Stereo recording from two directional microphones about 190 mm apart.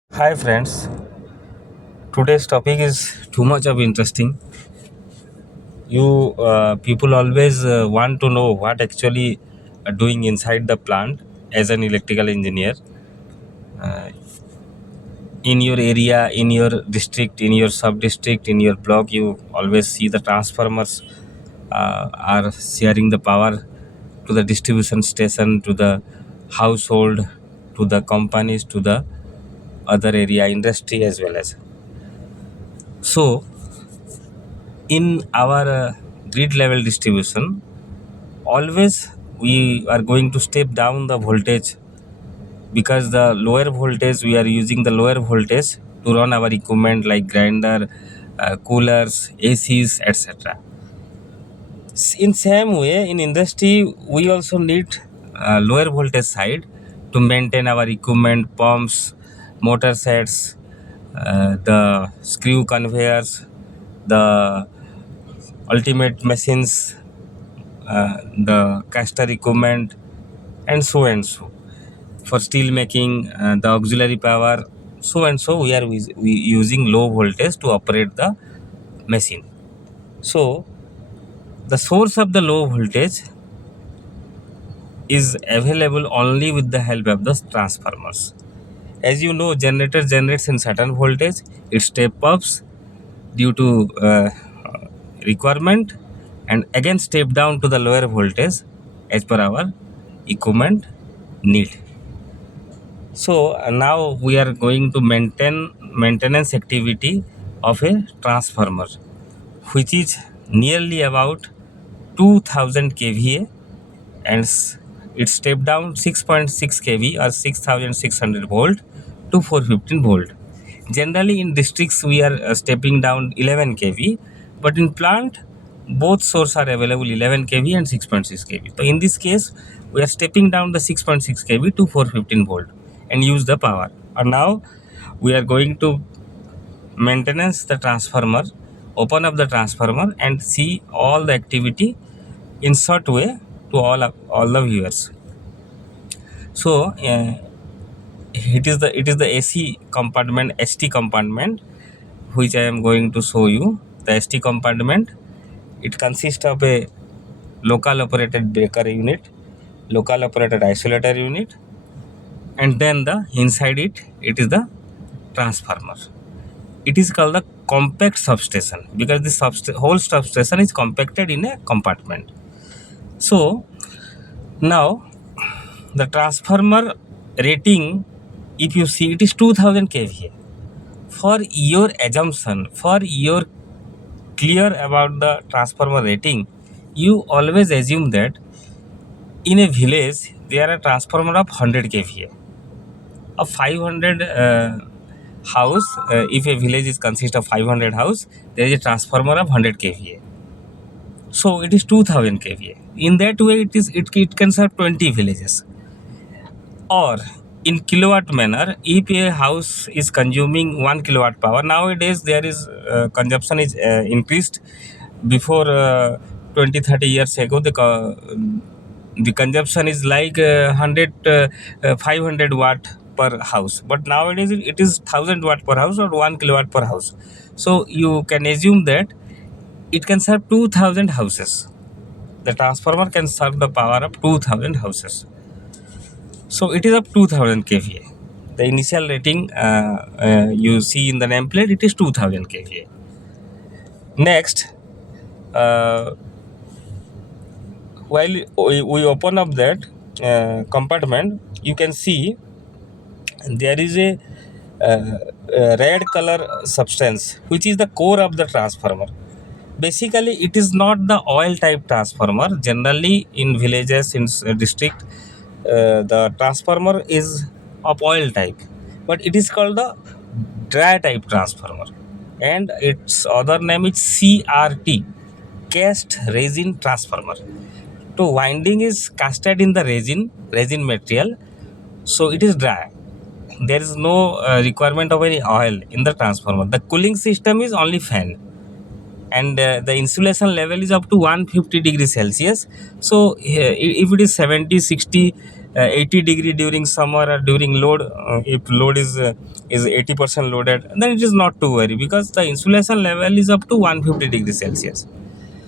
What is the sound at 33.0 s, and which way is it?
Speech, 10° left (ahead or behind).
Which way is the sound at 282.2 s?
10° left (ahead or behind).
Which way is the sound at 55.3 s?
10° left (ahead or behind).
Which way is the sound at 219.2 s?
5° left (ahead or behind).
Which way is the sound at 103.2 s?
30° left (ahead or behind).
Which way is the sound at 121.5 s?
10° left (ahead or behind).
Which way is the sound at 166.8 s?
10° left (ahead or behind).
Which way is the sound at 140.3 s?
10° left (ahead or behind).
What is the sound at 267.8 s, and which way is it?
A man's voice, 5° left (ahead or behind).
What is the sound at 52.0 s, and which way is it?
Speech, 25° left (ahead or behind).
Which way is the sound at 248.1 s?
20° left (ahead or behind).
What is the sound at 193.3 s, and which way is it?
Speech, centre (ahead or behind).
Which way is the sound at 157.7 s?
5° left (ahead or behind).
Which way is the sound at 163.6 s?
10° left (ahead or behind).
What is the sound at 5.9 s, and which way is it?
Speech, 25° left (ahead or behind).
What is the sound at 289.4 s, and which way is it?
Speech, 10° left (ahead or behind).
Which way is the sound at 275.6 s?
20° left (ahead or behind).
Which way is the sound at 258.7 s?
20° left (ahead or behind).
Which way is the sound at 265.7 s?
25° left (ahead or behind).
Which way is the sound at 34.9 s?
10° left (ahead or behind).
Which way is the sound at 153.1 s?
10° left (ahead or behind).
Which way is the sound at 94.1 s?
15° left (ahead or behind).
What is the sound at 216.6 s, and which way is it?
Speech, 5° left (ahead or behind).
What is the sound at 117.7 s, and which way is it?
Speech, 10° left (ahead or behind).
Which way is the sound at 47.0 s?
10° left (ahead or behind).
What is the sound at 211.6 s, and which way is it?
Speech, 5° left (ahead or behind).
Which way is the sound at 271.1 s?
5° left (ahead or behind).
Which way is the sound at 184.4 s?
10° left (ahead or behind).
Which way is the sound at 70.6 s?
15° left (ahead or behind).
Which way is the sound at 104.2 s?
5° left (ahead or behind).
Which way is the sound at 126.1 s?
10° left (ahead or behind).